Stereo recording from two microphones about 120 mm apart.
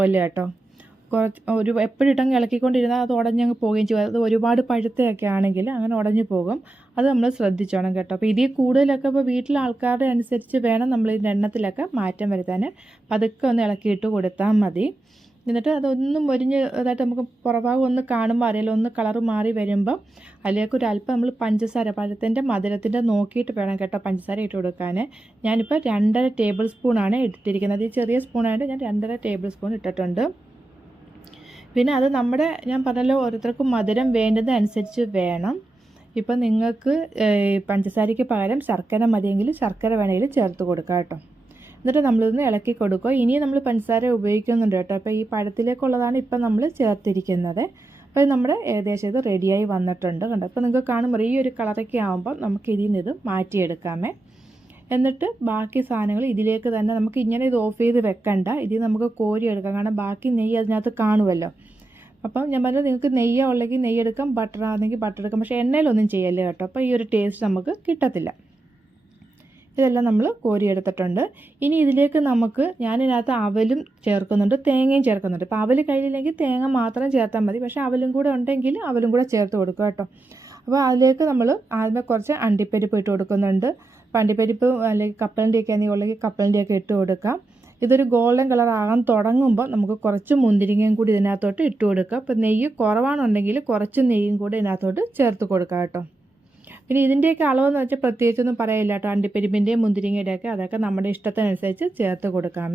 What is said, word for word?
പോലെ കേട്ടോ. കുറച്ച് ഒരു എപ്പോഴിട്ടങ്ങ് ഇളക്കിക്കൊണ്ടിരുന്നാൽ അത് ഉടഞ്ഞങ്ങ് പോവുകയും ചെയ്യും. അത് ഒരുപാട് പഴുത്തയൊക്കെ ആണെങ്കിൽ അങ്ങനെ ഉടഞ്ഞു പോകും. അത് നമ്മൾ ശ്രദ്ധിച്ചോണം കേട്ടോ. അപ്പോൾ ഇതിൽ കൂടുതലൊക്കെ ഇപ്പോൾ വീട്ടിലെ ആൾക്കാരുടെ അനുസരിച്ച് വേണം നമ്മൾ ഇതിൻ്റെ എണ്ണത്തിലൊക്കെ മാറ്റം വരുത്താൻ. പതുക്കെ ഒന്ന് ഇളക്കിയിട്ട് കൊടുത്താൽ മതി. എന്നിട്ട് അതൊന്നും മൊരിഞ്ഞ് ഇതായിട്ട് നമുക്ക് പുറഭാഗം ഒന്ന് കാണുമ്പോൾ അറിയാലോ, ഒന്ന് കളറ് മാറി വരുമ്പോൾ അതിലേക്ക് ഒരു അല്പം നമ്മൾ പഞ്ചസാര പഴത്തിൻ്റെ മധുരത്തിൻ്റെ നോക്കിയിട്ട് വേണം കേട്ടോ പഞ്ചസാര ഇട്ട് കൊടുക്കാൻ. ഞാനിപ്പോൾ രണ്ടര ടേബിൾ സ്പൂണാണ് എടുത്തിരിക്കുന്നത്. ഈ ചെറിയ സ്പൂണായിട്ട് ഞാൻ രണ്ടര ടേബിൾ സ്പൂൺ ഇട്ടിട്ടുണ്ട്. പിന്നെ അത് നമ്മുടെ ഞാൻ പറഞ്ഞല്ലോ ഓരോരുത്തർക്കും മധുരം വേണ്ടതനുസരിച്ച് വേണം. ഇപ്പം നിങ്ങൾക്ക് പഞ്ചസാരയ്ക്ക് പകരം ശർക്കര മതിയെങ്കിൽ ശർക്കര വേണമെങ്കിൽ ചേർത്ത് കൊടുക്കാം കേട്ടോ. എന്നിട്ട് നമ്മളിതൊന്ന് ഇളക്കി കൊടുക്കുക. ഇനിയും നമ്മൾ പഞ്ചസാര ഉപയോഗിക്കുന്നുണ്ട് കേട്ടോ. അപ്പോൾ ഈ പഴത്തിലേക്കുള്ളതാണ് ഇപ്പം നമ്മൾ ചേർത്തിരിക്കുന്നത്. അപ്പോൾ നമ്മുടെ ഏകദേശം ഇത് റെഡിയായി വന്നിട്ടുണ്ട് കണ്ടോ. അപ്പോൾ നിങ്ങൾക്ക് കാണുമ്പോൾ ഈ ഒരു കളറൊക്കെ ആകുമ്പോൾ നമുക്ക് ഇതിൽ നിന്ന് ഇത് മാറ്റിയെടുക്കാമേ. എന്നിട്ട് ബാക്കി സാധനങ്ങൾ ഇതിലേക്ക് തന്നെ നമുക്ക് ഇങ്ങനെ ഇത് ഓഫ് ചെയ്ത് വെക്കണ്ട, ഇതിൽ നമുക്ക് കോരി എടുക്കാം. കാരണം ബാക്കി നെയ്യ് അതിനകത്ത് കാണുമല്ലോ. അപ്പം ഞാൻ പറഞ്ഞത് നിങ്ങൾക്ക് നെയ്യ് ഉള്ളെങ്കിൽ നെയ്യ് എടുക്കാം, ബട്ടർ ആണെങ്കിൽ ബട്ടർ എടുക്കാം. പക്ഷേ എണ്ണയിലൊന്നും ചെയ്യല്ലേ കേട്ടോ. അപ്പോൾ ഈ ഒരു ടേസ്റ്റ് നമുക്ക് കിട്ടത്തില്ല. ഇതെല്ലാം നമ്മൾ കോരിയെടുത്തിട്ടുണ്ട്. ഇനി ഇതിലേക്ക് നമുക്ക് ഞാനിതിനകത്ത് അവലും ചേർക്കുന്നുണ്ട്, തേങ്ങയും ചേർക്കുന്നുണ്ട്. ഇപ്പോൾ അവൽ കയ്യിലില്ലെങ്കിൽ തേങ്ങ മാത്രം ചേർത്താൽ മതി. പക്ഷേ അവലും കൂടെ ഉണ്ടെങ്കിൽ അവലും കൂടെ ചേർത്ത് കൊടുക്കുക കേട്ടോ. അപ്പോൾ അതിലേക്ക് നമ്മൾ ആദ്യമേ കുറച്ച് അണ്ടിപ്പരിപ്പ് ഇട്ട് കൊടുക്കുന്നുണ്ട്. അണ്ടിപ്പരിപ്പ് അല്ലെങ്കിൽ കപ്പലണ്ടിയൊക്കെ ആണെങ്കിൽ ഉള്ളെങ്കിൽ കപ്പലണ്ടിയൊക്കെ ഇട്ട് കൊടുക്കാം. ഇതൊരു ഗോൾഡൻ കളർ ആകാൻ തുടങ്ങുമ്പോൾ നമുക്ക് കുറച്ച് മുന്തിരിങ്ങയും കൂടി ഇതിനകത്തോട്ട് ഇട്ട് കൊടുക്കുക. അപ്പോൾ നെയ്യ് കുറവാണെന്നുണ്ടെങ്കിൽ കുറച്ച് നെയ്യും കൂടി ഇതിനകത്തോട്ട് ചേർത്ത് കൊടുക്കുക കേട്ടോ. പിന്നെ ഇതിൻ്റെയൊക്കെ അളവെന്ന് വെച്ചാൽ പ്രത്യേകിച്ചൊന്നും പറയില്ല കേട്ടോ. അണ്ടിപ്പരിപ്പിൻ്റെയും മുന്തിരിങ്ങയുടെയൊക്കെ അതൊക്കെ നമ്മുടെ ഇഷ്ടത്തിനനുസരിച്ച് ചേർത്ത് കൊടുക്കാം.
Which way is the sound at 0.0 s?
15° right (ahead or behind).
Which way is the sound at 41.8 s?
20° right (ahead or behind).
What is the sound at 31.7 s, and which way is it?
A woman's voice, 5° right (ahead or behind).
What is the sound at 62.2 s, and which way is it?
A woman's voice, 15° right (ahead or behind).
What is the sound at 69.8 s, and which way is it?
A woman's voice, 20° right (ahead or behind).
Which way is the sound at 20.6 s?
5° right (ahead or behind).